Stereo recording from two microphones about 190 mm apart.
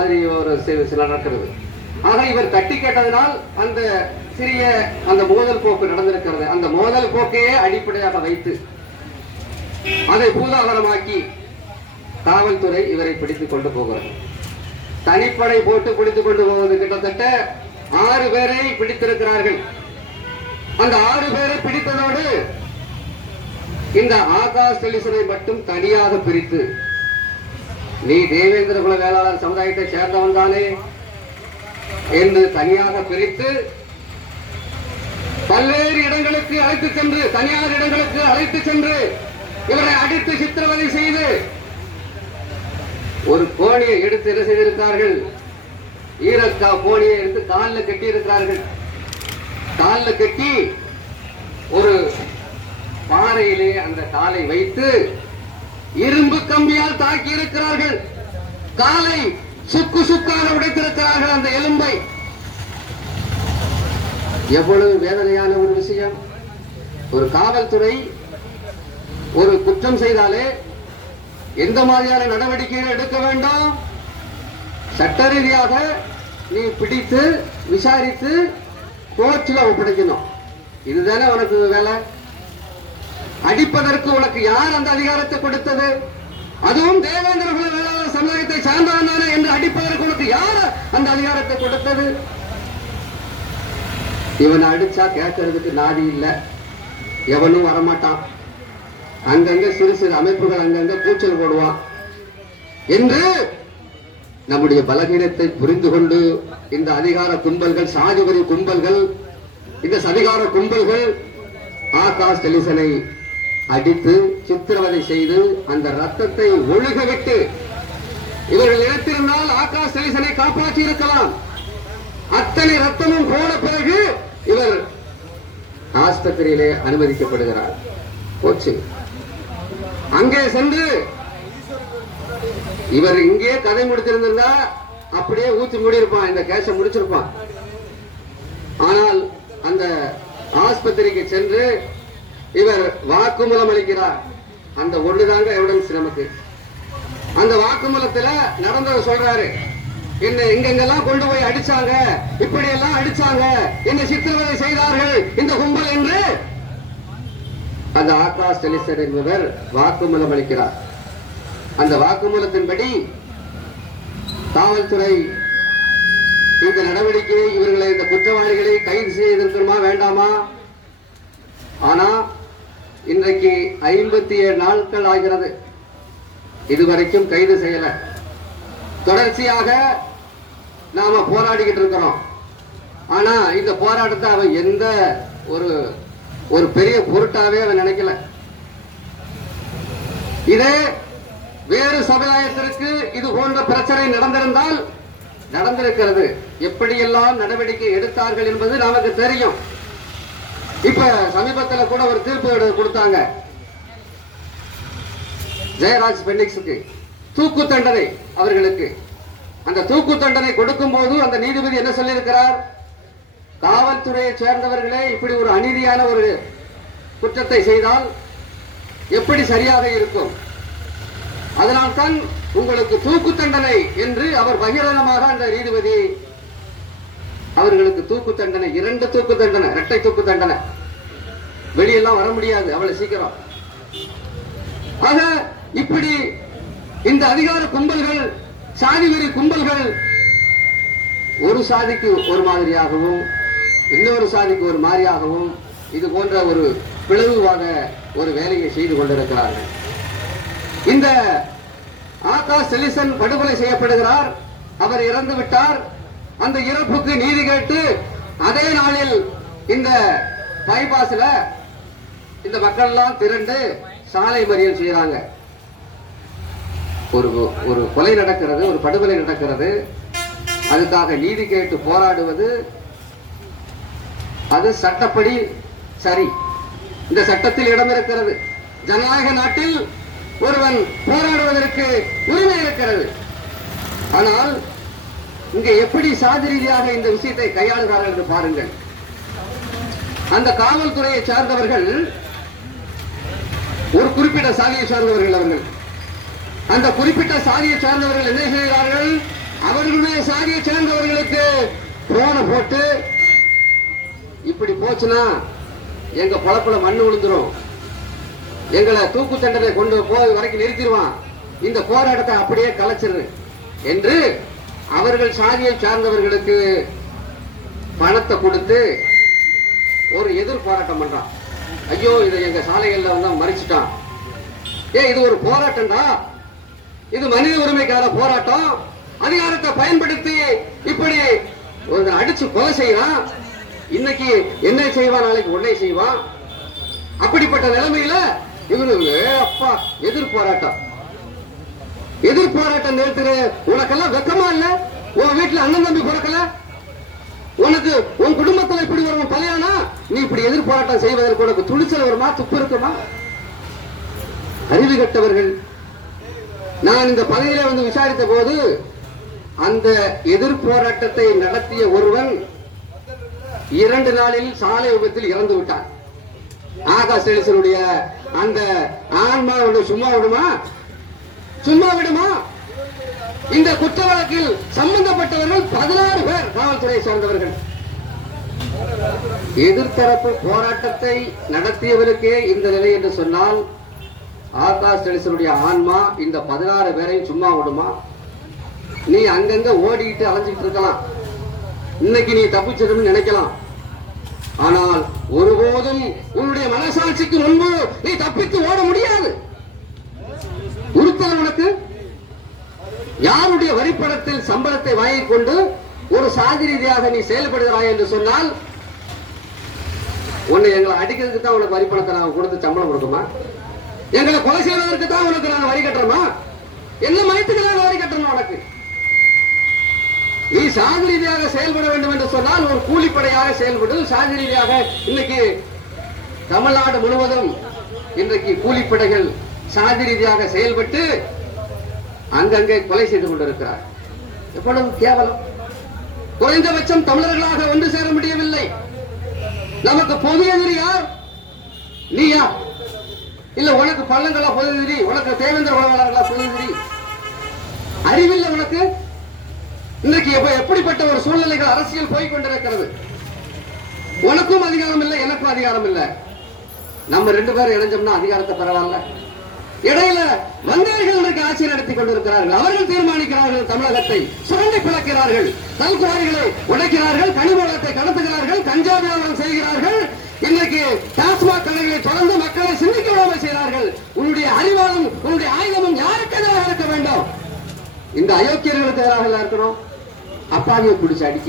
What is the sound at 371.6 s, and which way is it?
Speech, 60° left (ahead or behind).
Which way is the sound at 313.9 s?
60° left (ahead or behind).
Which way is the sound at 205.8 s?
60° left (ahead or behind).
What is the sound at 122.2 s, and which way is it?
A man's voice, 60° left (ahead or behind).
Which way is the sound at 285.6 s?
60° left (ahead or behind).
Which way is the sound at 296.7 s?
60° left (ahead or behind).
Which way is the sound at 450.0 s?
60° left (ahead or behind).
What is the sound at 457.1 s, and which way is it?
A man's voice, 60° left (ahead or behind).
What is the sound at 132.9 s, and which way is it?
A man's voice, 60° left (ahead or behind).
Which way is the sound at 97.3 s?
60° left (ahead or behind).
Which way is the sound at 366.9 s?
60° left (ahead or behind).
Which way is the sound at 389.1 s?
60° left (ahead or behind).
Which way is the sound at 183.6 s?
60° left (ahead or behind).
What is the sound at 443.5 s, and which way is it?
A man's voice, 60° left (ahead or behind).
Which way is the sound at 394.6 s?
60° left (ahead or behind).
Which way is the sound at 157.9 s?
60° left (ahead or behind).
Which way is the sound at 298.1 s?
60° left (ahead or behind).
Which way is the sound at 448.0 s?
60° left (ahead or behind).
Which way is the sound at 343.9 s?
65° left (ahead or behind).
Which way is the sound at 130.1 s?
60° left (ahead or behind).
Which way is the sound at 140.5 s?
60° left (ahead or behind).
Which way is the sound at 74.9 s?
60° left (ahead or behind).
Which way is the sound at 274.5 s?
60° left (ahead or behind).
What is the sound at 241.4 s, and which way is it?
Speech, 60° left (ahead or behind).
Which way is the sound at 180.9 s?
60° left (ahead or behind).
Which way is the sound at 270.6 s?
60° left (ahead or behind).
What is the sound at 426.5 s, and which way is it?
A man's voice, 60° left (ahead or behind).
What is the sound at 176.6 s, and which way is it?
A man's voice, 60° left (ahead or behind).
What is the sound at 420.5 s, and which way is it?
A man's voice, 60° left (ahead or behind).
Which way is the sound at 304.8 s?
60° left (ahead or behind).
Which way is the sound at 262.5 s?
60° left (ahead or behind).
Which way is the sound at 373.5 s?
65° left (ahead or behind).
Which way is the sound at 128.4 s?
60° left (ahead or behind).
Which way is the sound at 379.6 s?
60° left (ahead or behind).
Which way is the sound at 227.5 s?
60° left (ahead or behind).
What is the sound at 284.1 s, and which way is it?
Speech, 60° left (ahead or behind).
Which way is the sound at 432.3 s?
60° left (ahead or behind).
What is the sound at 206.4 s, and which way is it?
Speech, 60° left (ahead or behind).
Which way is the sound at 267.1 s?
60° left (ahead or behind).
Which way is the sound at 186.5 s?
60° left (ahead or behind).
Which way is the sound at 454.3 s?
60° left (ahead or behind).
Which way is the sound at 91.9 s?
65° left (ahead or behind).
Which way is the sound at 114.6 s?
60° left (ahead or behind).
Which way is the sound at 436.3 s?
60° left (ahead or behind).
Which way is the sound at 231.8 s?
60° left (ahead or behind).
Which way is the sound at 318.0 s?
65° left (ahead or behind).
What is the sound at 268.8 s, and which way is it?
Speech, 60° left (ahead or behind).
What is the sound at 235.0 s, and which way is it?
Speech, 60° left (ahead or behind).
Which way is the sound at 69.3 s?
60° left (ahead or behind).